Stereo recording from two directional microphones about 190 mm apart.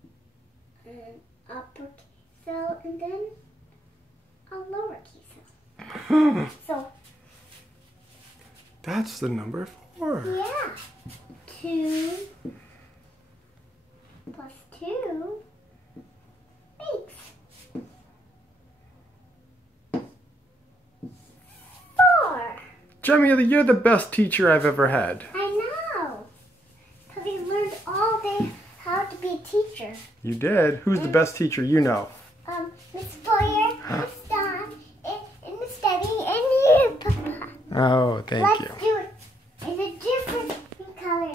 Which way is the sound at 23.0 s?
10° left (ahead or behind).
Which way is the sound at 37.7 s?
25° left (ahead or behind).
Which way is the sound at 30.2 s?
10° left (ahead or behind).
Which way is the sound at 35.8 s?
10° left (ahead or behind).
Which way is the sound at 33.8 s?
15° left (ahead or behind).